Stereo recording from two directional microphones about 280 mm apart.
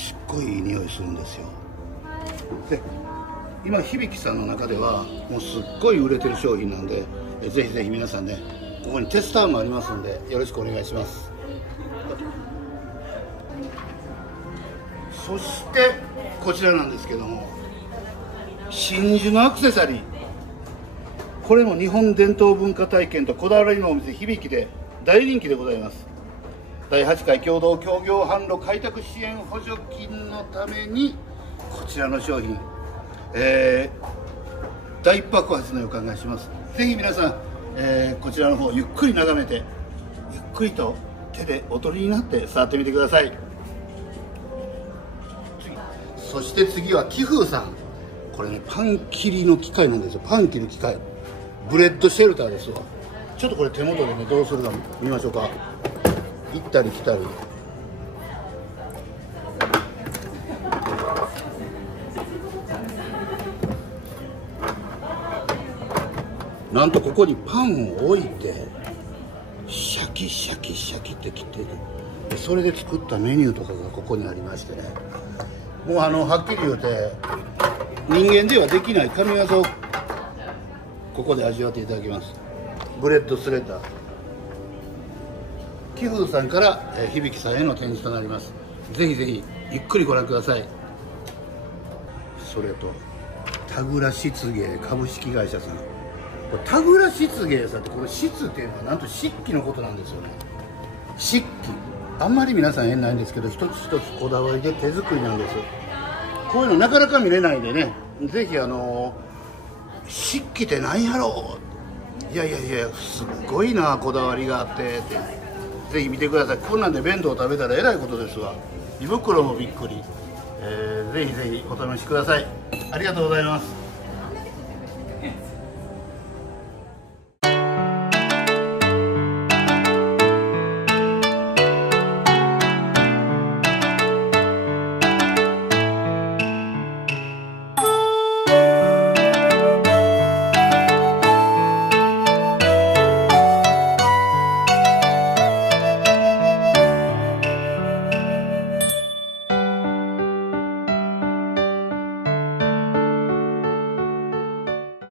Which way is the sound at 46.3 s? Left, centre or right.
Centre.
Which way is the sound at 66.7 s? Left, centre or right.
Centre.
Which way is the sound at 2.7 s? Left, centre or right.
Right.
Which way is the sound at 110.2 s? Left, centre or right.
Centre.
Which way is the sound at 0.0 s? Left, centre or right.
Right.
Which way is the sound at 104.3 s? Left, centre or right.
Left.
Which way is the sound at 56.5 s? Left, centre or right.
Centre.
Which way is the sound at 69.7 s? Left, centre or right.
Right.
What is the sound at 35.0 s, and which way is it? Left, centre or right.
Speech, right.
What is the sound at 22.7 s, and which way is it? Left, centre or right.
Speech, right.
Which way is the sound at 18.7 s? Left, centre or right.
Right.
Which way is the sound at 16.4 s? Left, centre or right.
Right.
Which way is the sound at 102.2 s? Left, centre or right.
Centre.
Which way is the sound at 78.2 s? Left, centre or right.
Right.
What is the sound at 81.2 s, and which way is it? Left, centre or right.
A man's voice, right.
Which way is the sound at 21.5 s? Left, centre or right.
Centre.